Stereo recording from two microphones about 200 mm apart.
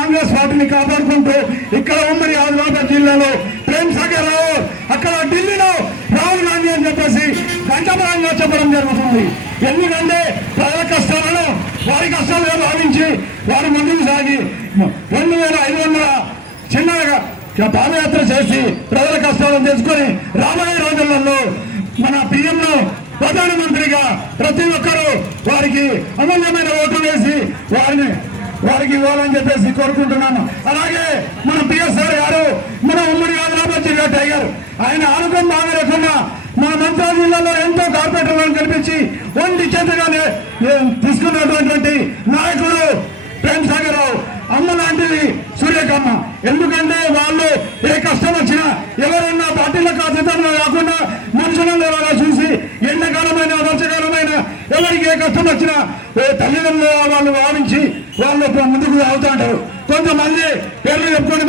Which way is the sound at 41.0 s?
55° right (ahead or behind).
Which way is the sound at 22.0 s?
50° right (ahead or behind).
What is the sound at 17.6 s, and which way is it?
A man's voice, 50° right (ahead or behind).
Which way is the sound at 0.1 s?
50° right (ahead or behind).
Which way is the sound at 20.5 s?
50° right (ahead or behind).